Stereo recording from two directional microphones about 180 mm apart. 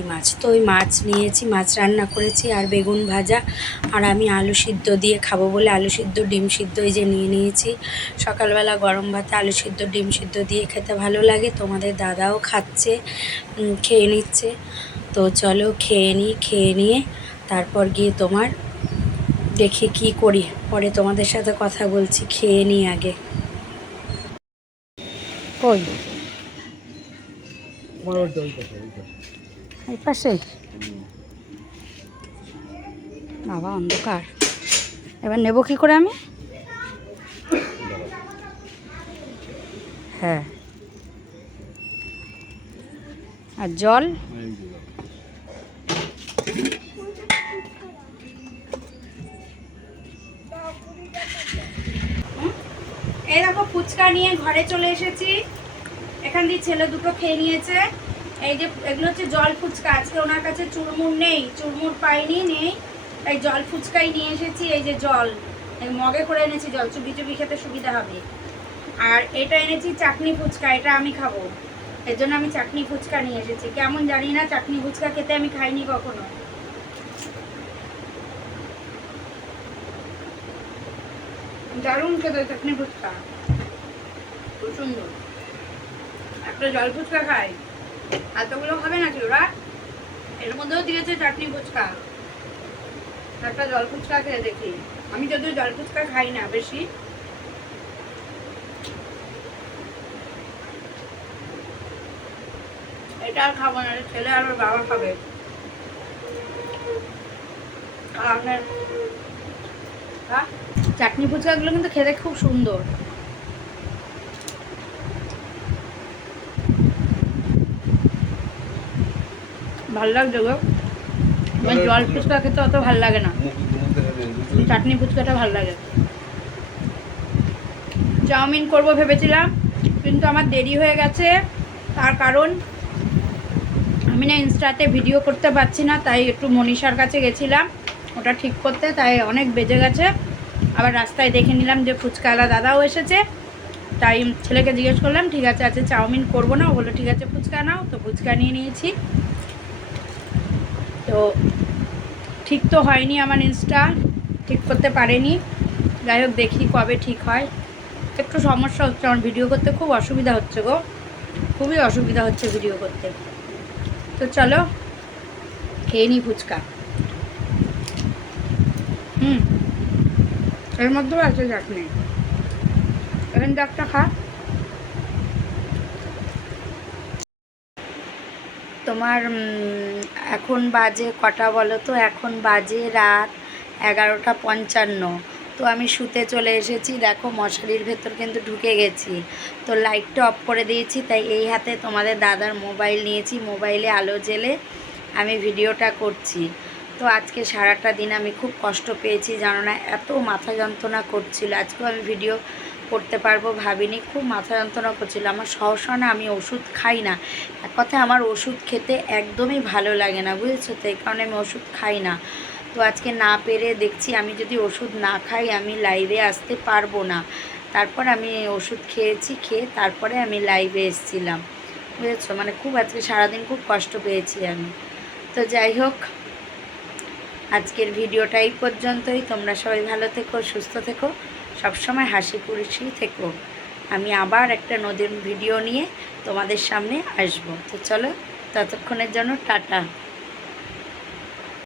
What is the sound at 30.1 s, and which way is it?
Speech, 20° right (ahead or behind).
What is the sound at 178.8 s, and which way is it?
A woman's voice, 5° right (ahead or behind).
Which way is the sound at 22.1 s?
5° left (ahead or behind).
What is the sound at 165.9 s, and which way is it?
Speech, centre (ahead or behind).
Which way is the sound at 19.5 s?
10° left (ahead or behind).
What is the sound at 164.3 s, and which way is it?
Speech, 5° right (ahead or behind).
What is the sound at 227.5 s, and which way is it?
A woman's voice, 5° right (ahead or behind).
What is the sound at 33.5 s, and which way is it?
Speech, 5° left (ahead or behind).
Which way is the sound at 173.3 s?
5° left (ahead or behind).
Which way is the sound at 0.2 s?
Centre (ahead or behind).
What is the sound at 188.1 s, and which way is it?
A woman's voice, 5° right (ahead or behind).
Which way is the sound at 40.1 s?
20° right (ahead or behind).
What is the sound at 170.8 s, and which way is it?
Speech, 5° left (ahead or behind).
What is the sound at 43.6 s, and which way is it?
Speech, 5° right (ahead or behind).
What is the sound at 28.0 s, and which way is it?
Speech, 15° right (ahead or behind).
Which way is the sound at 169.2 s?
Centre (ahead or behind).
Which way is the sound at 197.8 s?
5° right (ahead or behind).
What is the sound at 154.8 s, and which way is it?
Speech, centre (ahead or behind).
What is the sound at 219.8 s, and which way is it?
A woman's voice, 5° right (ahead or behind).